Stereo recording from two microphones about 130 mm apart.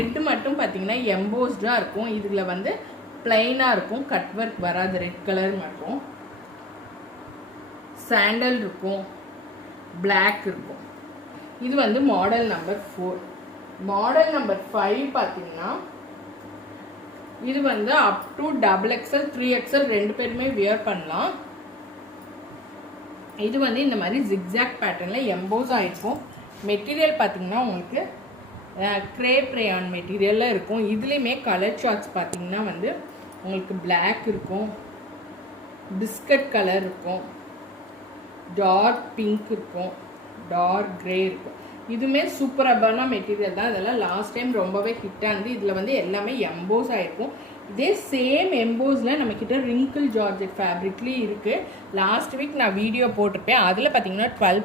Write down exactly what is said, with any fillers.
Red மட்டும் பார்த்தீங்கன்னா எம்போஸ்டாக இருக்கும். இதில் வந்து பிளைனாக இருக்கும், கட் ஒர்க் வராது. ரெட் கலர் மட்டும் சாண்டல் இருக்கும், பிளாக் இருக்கும். இது வந்து model number four. Model number five பார்த்தீங்கன்னா இது வந்து up to double XL three XL ரெண்டு பேருமே வியர் பண்ணலாம். இது வந்து இந்த மாதிரி ஜிக்ஜாக் பேட்டர்னில் எம்போஸ் ஆகிருக்கும். மெட்டீரியல் பார்த்தீங்கன்னா உங்களுக்கு கிரேப் ரேயான் மெட்டீரியலில் இருக்கும். இதுலேயுமே கலர் சார்ட்ஸ் பார்த்தீங்கன்னா வந்து உங்களுக்கு பிளாக் இருக்கும், பிஸ்கட் கலர் இருக்கும், டார்க் பிங்க் இருக்கும், டார்க் கிரே இருக்கும். இதுவுமே சூப்பரான மெட்டீரியல் தான். இதெல்லாம் லாஸ்ட் டைம் ரொம்பவே ஹிட்டாக இருந்து. இதில் வந்து எல்லாமே எம்போஸ் ஆகிருக்கும். இதே சேம் எம்போஸில் நம்மக்கிட்ட ரிங்கிள் ஜார்ஜெட் ஃபேப்ரிக்லேயும் இருக்குது. லாஸ்ட் வீக் நான் வீடியோ போட்டிருப்பேன். அதில் பார்த்தீங்கன்னா டுவெல்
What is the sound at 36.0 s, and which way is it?
Speech, 55° right (ahead or behind).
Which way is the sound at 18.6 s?
50° right (ahead or behind).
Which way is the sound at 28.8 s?
90° right.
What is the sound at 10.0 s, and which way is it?
Speech, 15° right (ahead or behind).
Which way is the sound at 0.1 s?
40° right (ahead or behind).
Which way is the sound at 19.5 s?
35° right (ahead or behind).